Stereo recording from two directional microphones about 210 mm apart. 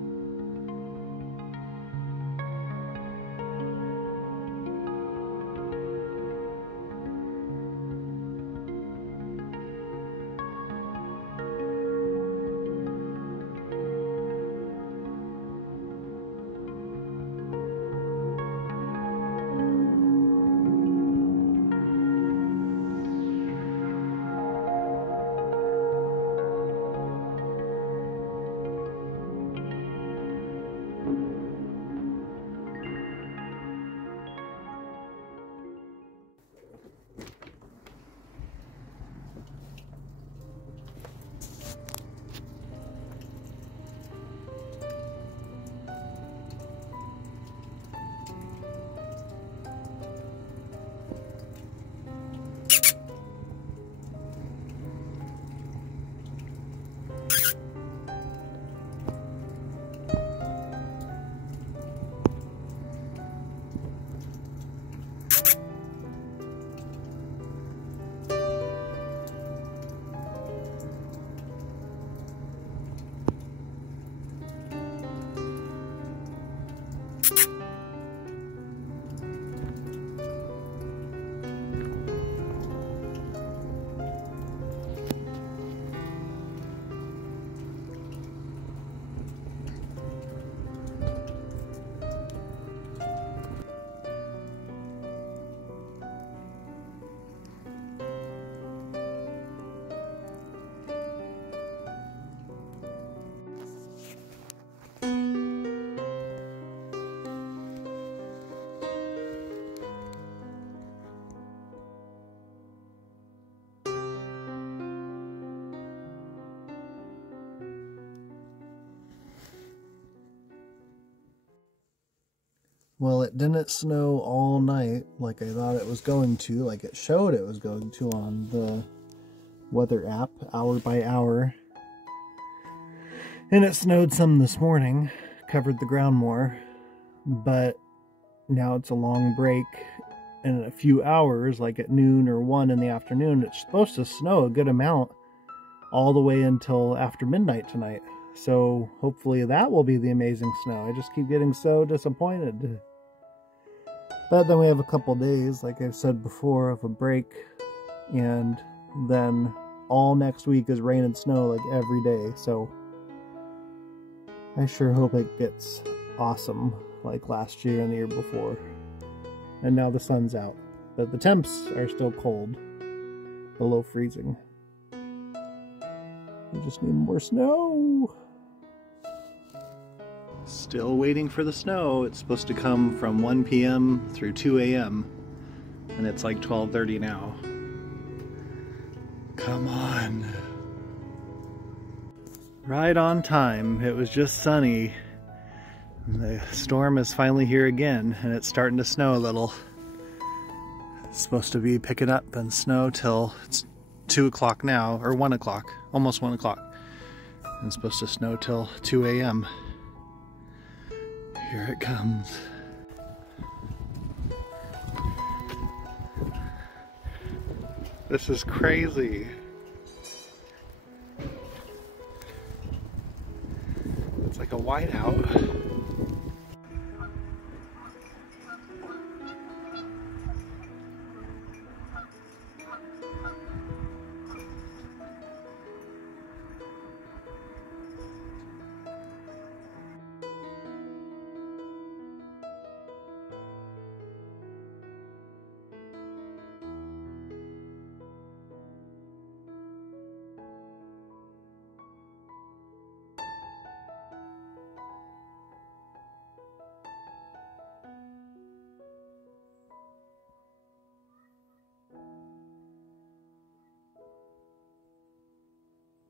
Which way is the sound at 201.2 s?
10° right (ahead or behind).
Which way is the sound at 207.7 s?
10° right (ahead or behind).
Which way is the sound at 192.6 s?
5° right (ahead or behind).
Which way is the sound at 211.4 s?
5° right (ahead or behind).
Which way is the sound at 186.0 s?
Centre (ahead or behind).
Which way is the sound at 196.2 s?
10° right (ahead or behind).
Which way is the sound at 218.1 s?
Centre (ahead or behind).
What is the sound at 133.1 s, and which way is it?
Speech, 40° left (ahead or behind).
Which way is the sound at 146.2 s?
35° left (ahead or behind).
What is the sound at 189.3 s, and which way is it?
Speech, 5° right (ahead or behind).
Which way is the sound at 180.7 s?
5° left (ahead or behind).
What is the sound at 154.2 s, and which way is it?
Speech, 20° left (ahead or behind).